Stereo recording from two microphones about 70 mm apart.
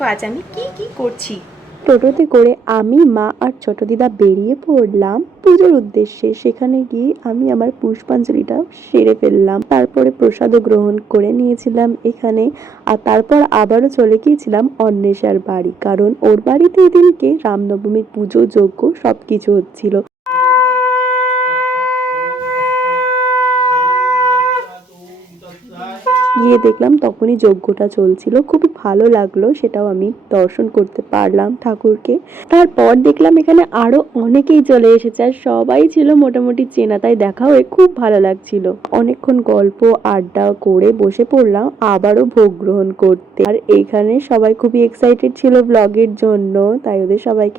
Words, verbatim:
আজ আমি কি কি করছি। টোটোতে করে আমি, মা আর ছোট দিদা বেরিয়ে পড়লাম পুজোর উদ্দেশ্যে। সেখানে গিয়ে আমি আমার পুষ্পাঞ্জলিটা সেরে ফেললাম, তারপরে প্রসাদও গ্রহণ করে নিয়েছিলাম এখানে। আর তারপর আবারও চলে গিয়েছিলাম অন্বেষার বাড়ি, কারণ ওর বাড়িতে এদিনকে রামনবমীর পুজো যজ্ঞ সবকিছু হচ্ছিল। গিয়ে দেখলাম তখনই যজ্ঞটা চলছিল, খুবই ভালো লাগলো, সেটাও আমি দর্শন করতে পারলাম ঠাকুরকে। তারপর দেখলাম এখানে আরো অনেকেই চলে এসেছে আর সবাই ছিল মোটামুটি চেনা, তাই দেখা হয়ে খুব ভালো লাগছিল। অনেকক্ষণ গল্প আড্ডা করে বসে পড়লাম আবারও ভোগ গ্রহণ করতে। আর এখানে সবাই খুবই এক্সাইটেড ছিল ব্লগের জন্য, তাই ওদের সবাইকে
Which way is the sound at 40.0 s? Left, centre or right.
Right.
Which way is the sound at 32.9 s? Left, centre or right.
Right.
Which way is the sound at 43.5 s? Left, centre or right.
Right.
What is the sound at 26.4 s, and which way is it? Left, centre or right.
Speech, right.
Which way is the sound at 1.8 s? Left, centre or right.
Right.